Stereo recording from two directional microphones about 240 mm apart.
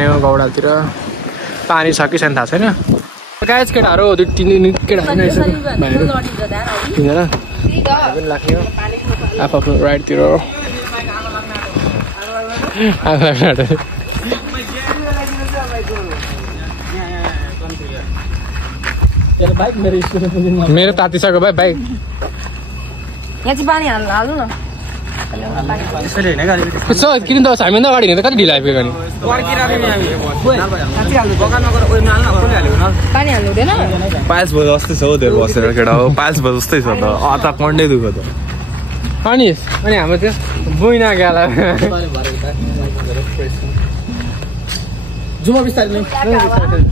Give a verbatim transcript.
गौडातिर पानी छ कि छैन थाहा छैन गाइस केटाहरु दुई तीन दिन केटाहरु नै छ तिनीहरु पनि लाग्ने हो आफ आफ्नो राइडतिर बाइक मेरो मेरो तातिसक्यो भाइ बाइक यहाँ चाहिँ पानी हाल्नु हाल्नु न त्यसैले हैन गाडी छ किन त हामी न गाडी हिँड्दा कति ढिला आइपुग्यो अनि पर्किराबे हामी कति हाल्नु बगानमा गएर ओइ नाल्न कसले हालेको न पानी हाल्नु हुँदैन पाँच बजे जस्तै छ हो धेरै बसेर केटा हो पाँच बजे जस्तै छ त अता कन्डै दुख्यो त अनि अनि हाम्रो त्यो बुइना गाला जुमा बिस्तारै नै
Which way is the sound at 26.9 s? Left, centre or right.
Right.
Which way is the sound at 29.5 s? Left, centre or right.
Centre.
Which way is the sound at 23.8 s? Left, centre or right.
Centre.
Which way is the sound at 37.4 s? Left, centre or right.
Centre.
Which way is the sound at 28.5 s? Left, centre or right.
Centre.